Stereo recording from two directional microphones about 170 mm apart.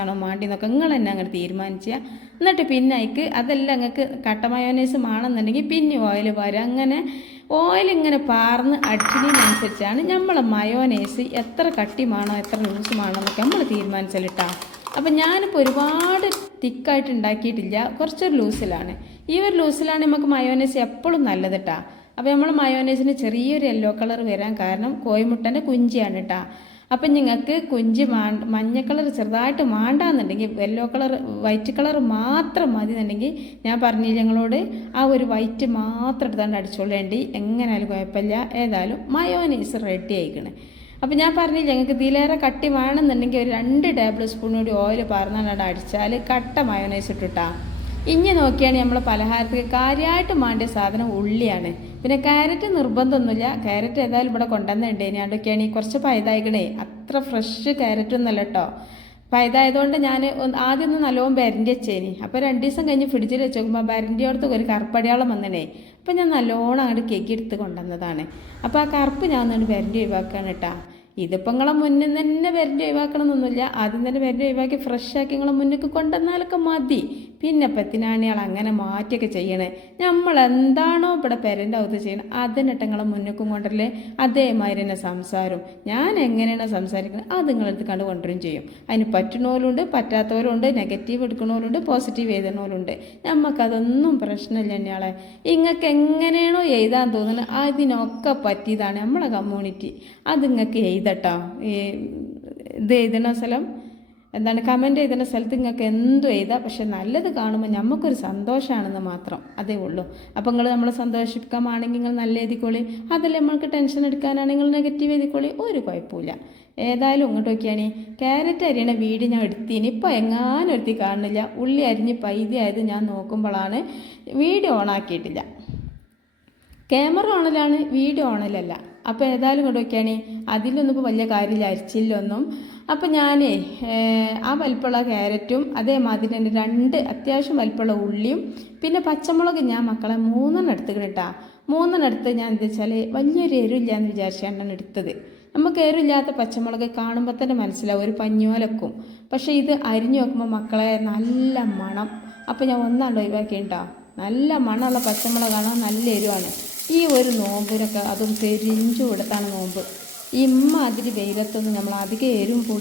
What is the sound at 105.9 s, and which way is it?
A woman's voice, 20° left (ahead or behind).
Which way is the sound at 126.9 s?
30° left (ahead or behind).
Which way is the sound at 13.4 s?
40° left (ahead or behind).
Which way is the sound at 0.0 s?
40° left (ahead or behind).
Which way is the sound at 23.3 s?
35° left (ahead or behind).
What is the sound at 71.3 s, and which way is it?
A woman's voice, 30° left (ahead or behind).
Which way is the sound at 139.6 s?
20° left (ahead or behind).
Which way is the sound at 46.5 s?
35° left (ahead or behind).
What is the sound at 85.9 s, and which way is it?
A woman's voice, 35° left (ahead or behind).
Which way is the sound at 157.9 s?
35° left (ahead or behind).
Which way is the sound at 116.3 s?
30° left (ahead or behind).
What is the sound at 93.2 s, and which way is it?
A woman's voice, 35° left (ahead or behind).